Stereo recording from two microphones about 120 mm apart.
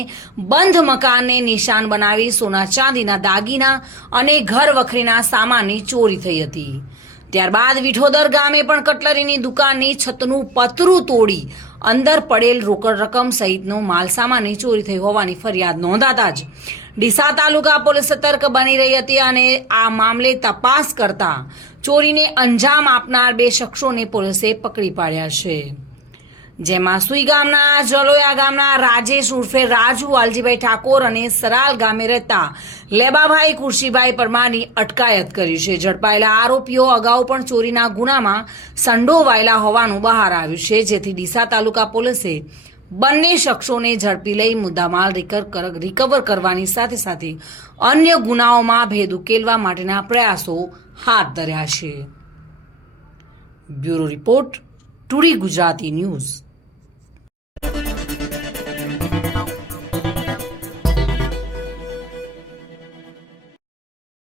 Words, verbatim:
બંધ મકાનને નિશાન બનાવી સોના ચાંદીના દાગીના અને ઘર વખરીના સામાનની ચોરી થઈ હતી. ત્યારબાદ વિઠોદર ગામે પણ કટલરીની દુકાનની છતનું પતરું તોડી અંદર પડેલ રોકડ રકમ સહિતનો માલ સામાનની ચોરી થઈ હોવાની ફરિયાદ નોંધાતા જ ડીસા તાલુકા પોલીસ સતર્ક બની રહી હતી અને આ મામલે તપાસ કરતા ચોરીને અંજામ આપનાર બે શખ્સોને પોલીસે પકડી પાડ્યા છે. જેમાં સુઈ ગામના જલોયા ગામના રાજેશ ઉર્ફે રાજુ વાલજીભાઈ ઠાકોર અને સરાલ ગામે રહેતા લેબાભાઈ કુરશીભાઈ પરમારની અટકાયત કરી છે. ઝડપાયેલા આરોપીઓ અગાઉ પણ ચોરીના ગુનામાં સંડોવાયેલા હોવાનું બહાર આવ્યું છે, જેથી ડીસા તાલુકા પોલીસે બંને શખ્સોને ઝડપી લઈ મુદ્દામાલ રિકવર કરવાની સાથે સાથે અન્ય ગુનાઓમાં ભેદ ઉકેલવા માટેના પ્રયાસો હાથ ધર્યા છે. Bureau report, today Gujarati news.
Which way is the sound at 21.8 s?
30° right (ahead or behind).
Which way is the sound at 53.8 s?
30° right (ahead or behind).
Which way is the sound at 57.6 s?
Centre (ahead or behind).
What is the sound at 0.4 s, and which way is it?
A woman's voice, 25° right (ahead or behind).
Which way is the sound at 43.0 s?
25° right (ahead or behind).